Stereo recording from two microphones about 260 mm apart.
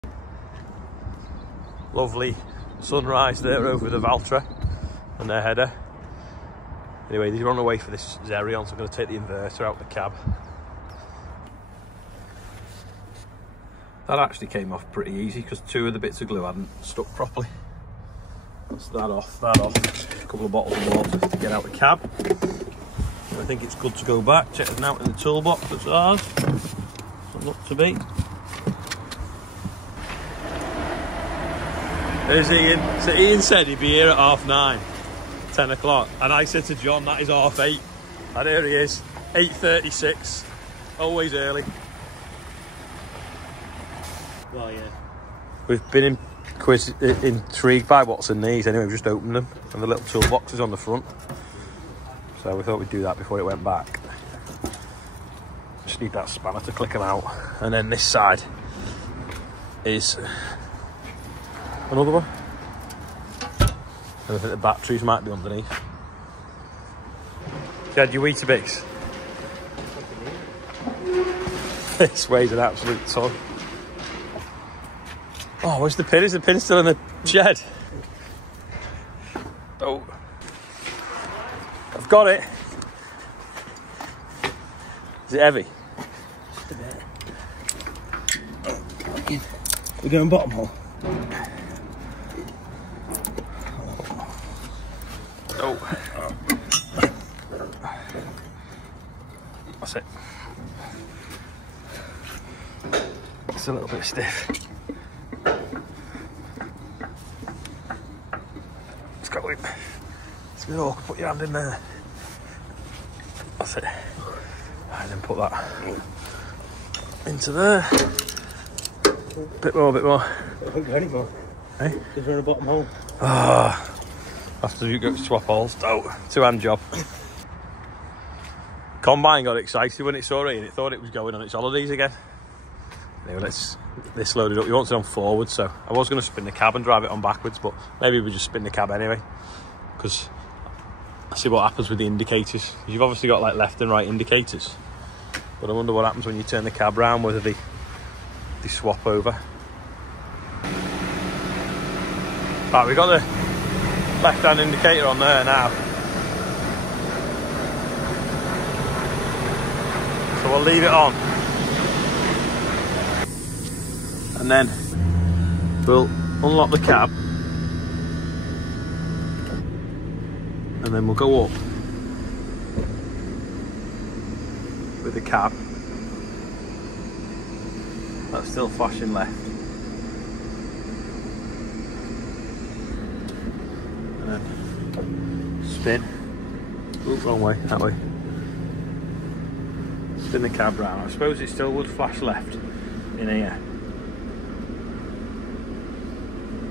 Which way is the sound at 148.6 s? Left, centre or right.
Centre.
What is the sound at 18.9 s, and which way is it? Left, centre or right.
Speech, right.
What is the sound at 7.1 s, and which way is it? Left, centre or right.
Speech, centre.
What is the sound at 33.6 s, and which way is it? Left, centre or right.
Speech, right.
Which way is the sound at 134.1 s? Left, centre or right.
Centre.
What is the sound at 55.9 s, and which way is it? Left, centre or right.
Speech, centre.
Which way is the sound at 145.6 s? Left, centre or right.
Centre.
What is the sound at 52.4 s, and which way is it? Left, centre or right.
Speech, centre.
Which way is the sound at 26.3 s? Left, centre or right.
Centre.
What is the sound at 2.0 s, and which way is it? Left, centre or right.
Speech, centre.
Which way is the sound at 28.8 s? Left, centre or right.
Centre.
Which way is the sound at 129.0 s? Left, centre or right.
Centre.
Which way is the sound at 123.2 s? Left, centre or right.
Centre.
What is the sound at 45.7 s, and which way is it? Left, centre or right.
Speech, centre.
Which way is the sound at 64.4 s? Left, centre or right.
Centre.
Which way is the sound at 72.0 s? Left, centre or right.
Centre.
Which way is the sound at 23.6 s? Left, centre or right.
Right.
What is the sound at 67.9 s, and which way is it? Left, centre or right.
Speech, centre.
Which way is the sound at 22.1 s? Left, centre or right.
Centre.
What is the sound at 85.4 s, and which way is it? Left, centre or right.
Speech, centre.